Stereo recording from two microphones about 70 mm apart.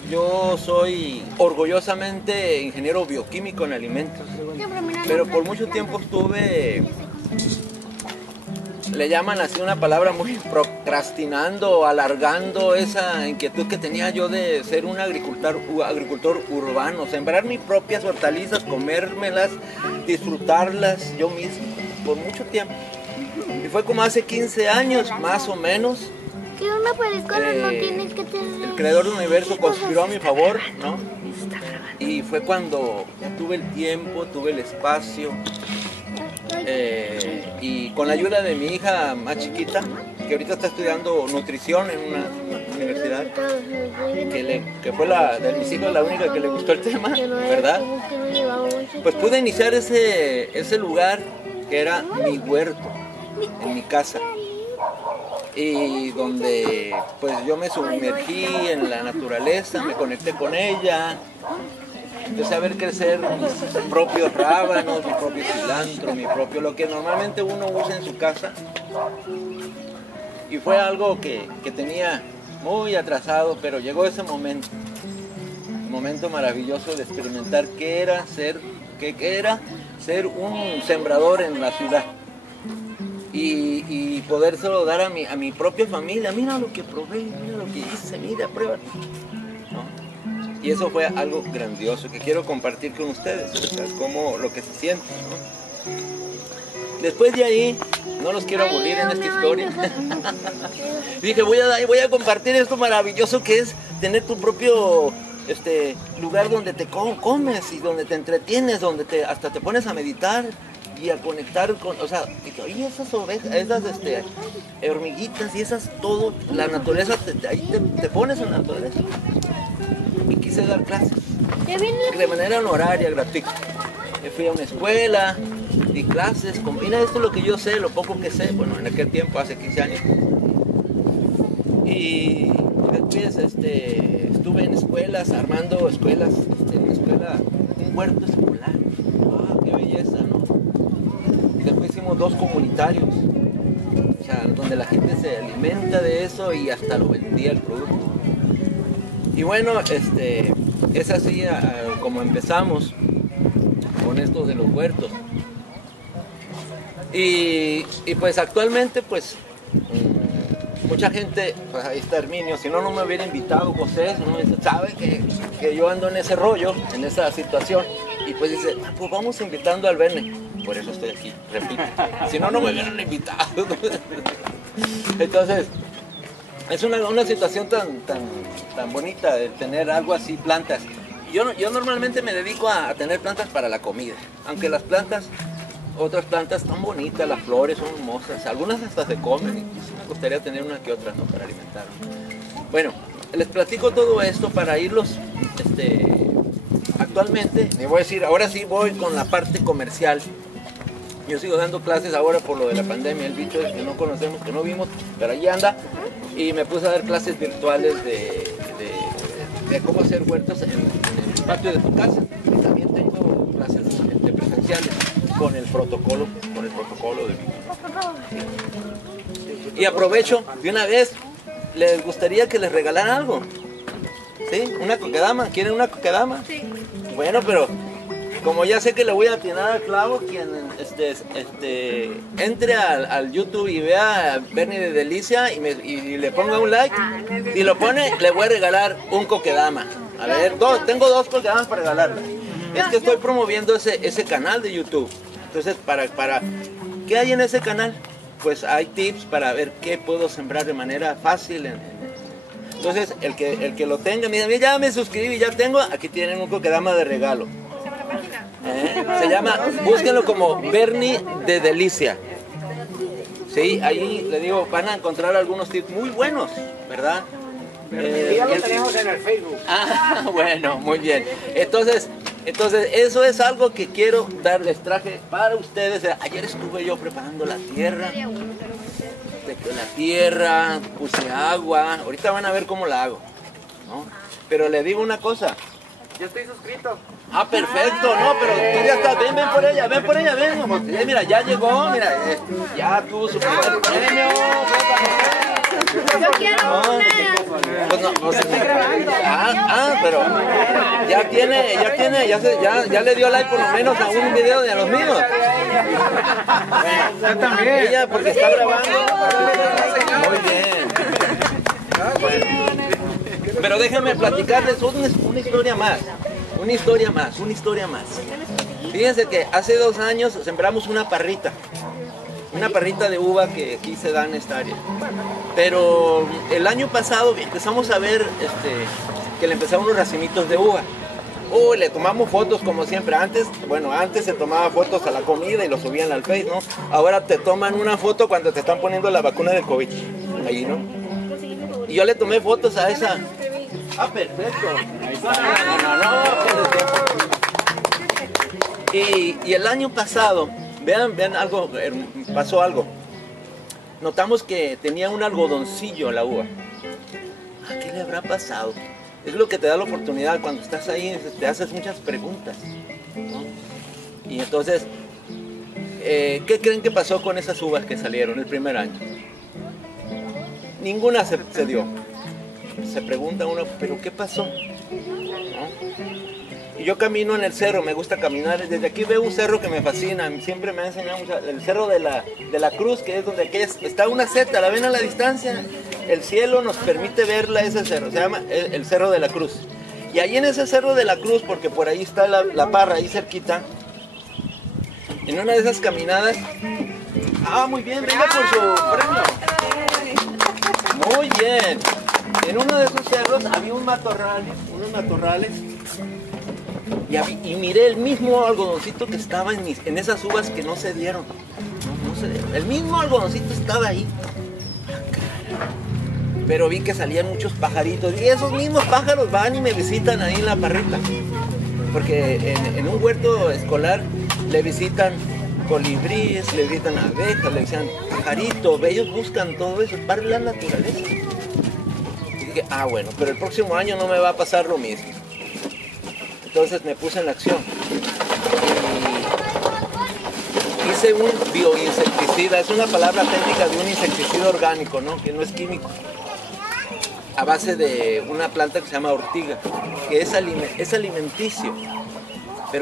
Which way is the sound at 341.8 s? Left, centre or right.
Centre.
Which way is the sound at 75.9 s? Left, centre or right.
Right.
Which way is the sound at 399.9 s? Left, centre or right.
Centre.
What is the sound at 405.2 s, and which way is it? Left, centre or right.
Speech, right.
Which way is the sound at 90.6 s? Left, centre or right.
Centre.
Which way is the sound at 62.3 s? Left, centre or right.
Right.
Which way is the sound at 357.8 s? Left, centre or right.
Centre.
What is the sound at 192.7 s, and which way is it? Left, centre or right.
Speech, centre.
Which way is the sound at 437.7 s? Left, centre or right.
Centre.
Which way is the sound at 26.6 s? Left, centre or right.
Right.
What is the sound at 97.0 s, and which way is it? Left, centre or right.
Speech, centre.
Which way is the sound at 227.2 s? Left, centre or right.
Right.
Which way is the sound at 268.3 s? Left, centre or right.
Right.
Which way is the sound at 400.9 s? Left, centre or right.
Right.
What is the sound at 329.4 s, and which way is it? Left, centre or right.
Speech, centre.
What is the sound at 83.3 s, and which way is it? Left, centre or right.
Speech, centre.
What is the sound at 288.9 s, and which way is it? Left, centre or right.
Speech, centre.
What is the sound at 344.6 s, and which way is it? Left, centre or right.
Speech, right.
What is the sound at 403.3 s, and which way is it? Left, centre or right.
Speech, right.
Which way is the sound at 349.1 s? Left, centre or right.
Centre.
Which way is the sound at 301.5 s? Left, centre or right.
Centre.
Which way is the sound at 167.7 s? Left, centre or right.
Right.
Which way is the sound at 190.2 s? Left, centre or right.
Centre.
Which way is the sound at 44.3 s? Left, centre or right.
Centre.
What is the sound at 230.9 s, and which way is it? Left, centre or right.
Speech, centre.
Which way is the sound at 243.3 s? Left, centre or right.
Centre.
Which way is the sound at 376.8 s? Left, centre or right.
Centre.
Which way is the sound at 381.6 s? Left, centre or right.
Centre.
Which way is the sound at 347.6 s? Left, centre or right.
Centre.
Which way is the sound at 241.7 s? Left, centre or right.
Centre.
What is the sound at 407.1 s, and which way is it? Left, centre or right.
Speech, right.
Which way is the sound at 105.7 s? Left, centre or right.
Centre.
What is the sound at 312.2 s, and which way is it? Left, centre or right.
Run, left.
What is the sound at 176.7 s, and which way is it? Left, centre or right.
Speech, centre.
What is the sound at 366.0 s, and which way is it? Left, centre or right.
Speech, centre.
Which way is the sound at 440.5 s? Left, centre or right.
Centre.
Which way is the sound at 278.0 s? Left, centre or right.
Centre.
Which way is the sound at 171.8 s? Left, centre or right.
Right.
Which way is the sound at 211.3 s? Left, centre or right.
Centre.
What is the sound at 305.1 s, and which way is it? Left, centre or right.
Speech, right.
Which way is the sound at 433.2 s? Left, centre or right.
Centre.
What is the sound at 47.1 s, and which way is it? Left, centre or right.
Speech, right.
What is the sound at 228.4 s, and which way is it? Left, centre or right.
Speech, centre.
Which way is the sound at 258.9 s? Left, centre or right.
Right.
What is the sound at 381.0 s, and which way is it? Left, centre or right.
A man's voice, centre.